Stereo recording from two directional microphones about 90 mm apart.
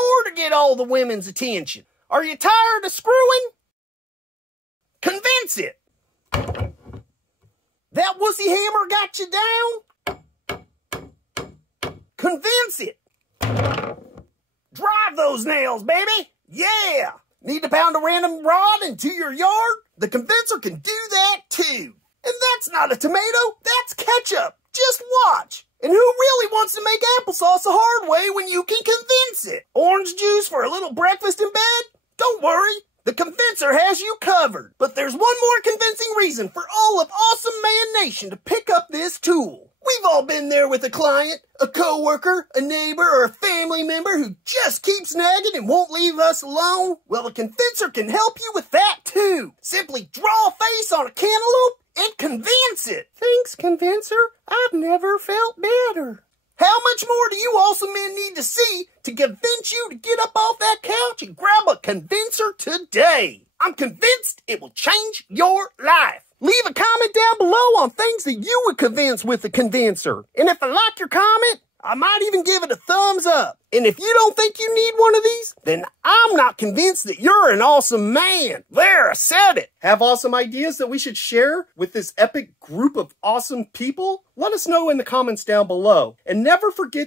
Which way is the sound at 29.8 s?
25° right (ahead or behind).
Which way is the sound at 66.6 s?
15° left (ahead or behind).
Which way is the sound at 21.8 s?
40° right (ahead or behind).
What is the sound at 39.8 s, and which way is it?
Speech, 45° right (ahead or behind).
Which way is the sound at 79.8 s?
35° left (ahead or behind).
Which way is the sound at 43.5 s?
40° right (ahead or behind).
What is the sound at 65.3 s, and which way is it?
Speech, 15° right (ahead or behind).